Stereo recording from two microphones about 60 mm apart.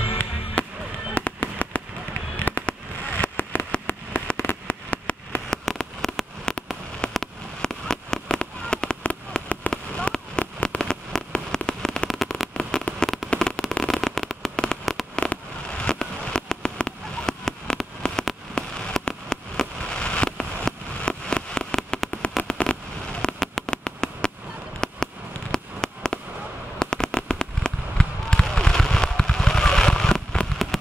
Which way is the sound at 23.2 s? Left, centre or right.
Centre.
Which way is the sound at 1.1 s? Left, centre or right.
Left.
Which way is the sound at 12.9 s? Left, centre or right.
Left.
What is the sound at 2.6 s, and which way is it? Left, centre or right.
Fireworks, left.